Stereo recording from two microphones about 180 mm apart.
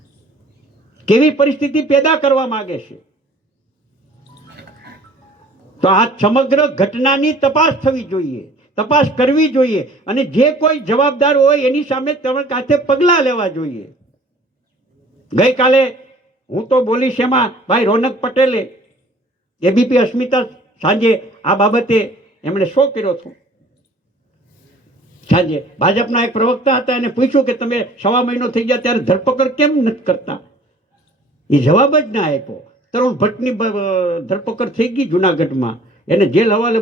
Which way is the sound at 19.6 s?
30° left (ahead or behind).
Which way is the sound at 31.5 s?
35° left (ahead or behind).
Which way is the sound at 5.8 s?
35° left (ahead or behind).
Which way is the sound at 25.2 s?
35° left (ahead or behind).